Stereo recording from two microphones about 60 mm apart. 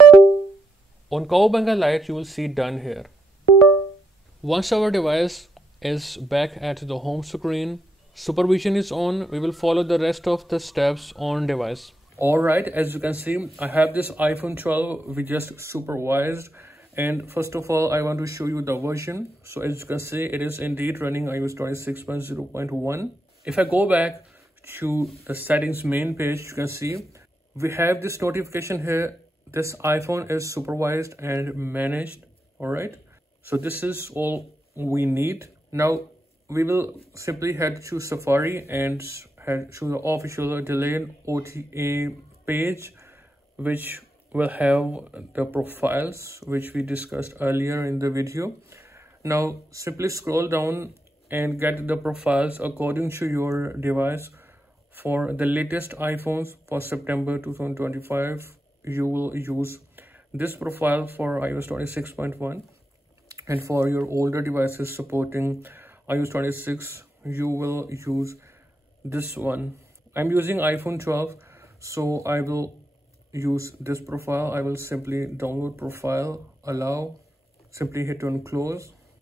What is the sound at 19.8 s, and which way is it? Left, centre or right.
Speech, right.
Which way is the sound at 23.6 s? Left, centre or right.
Right.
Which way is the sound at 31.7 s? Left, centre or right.
Right.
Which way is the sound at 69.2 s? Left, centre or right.
Right.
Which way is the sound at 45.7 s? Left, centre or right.
Right.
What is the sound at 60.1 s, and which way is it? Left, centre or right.
Speech, right.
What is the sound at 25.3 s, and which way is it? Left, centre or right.
Speech, right.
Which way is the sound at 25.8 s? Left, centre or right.
Right.